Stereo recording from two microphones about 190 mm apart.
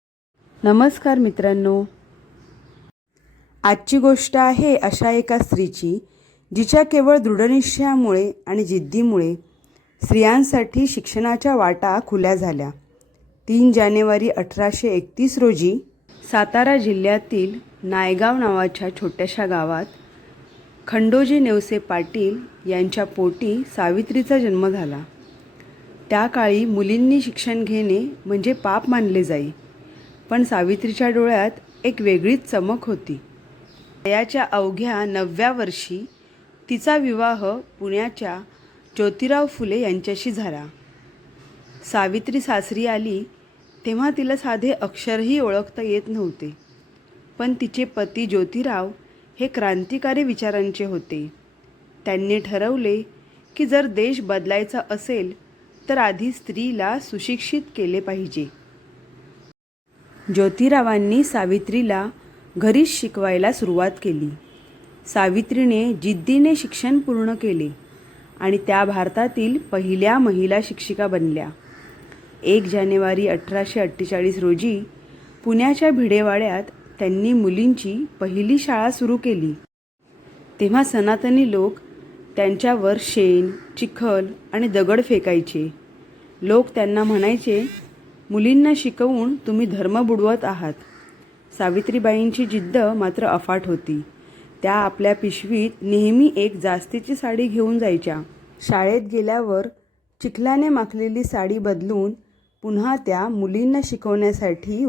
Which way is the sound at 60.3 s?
Centre (ahead or behind).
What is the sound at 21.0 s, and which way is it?
A woman's voice, centre (ahead or behind).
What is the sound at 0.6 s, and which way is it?
A woman's voice, 25° left (ahead or behind).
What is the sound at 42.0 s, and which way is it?
A woman's voice, centre (ahead or behind).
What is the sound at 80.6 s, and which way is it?
A woman's voice, centre (ahead or behind).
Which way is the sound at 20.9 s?
Centre (ahead or behind).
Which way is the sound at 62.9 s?
Centre (ahead or behind).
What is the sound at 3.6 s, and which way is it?
A woman's voice, 20° left (ahead or behind).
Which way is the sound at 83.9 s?
5° left (ahead or behind).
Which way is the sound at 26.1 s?
5° left (ahead or behind).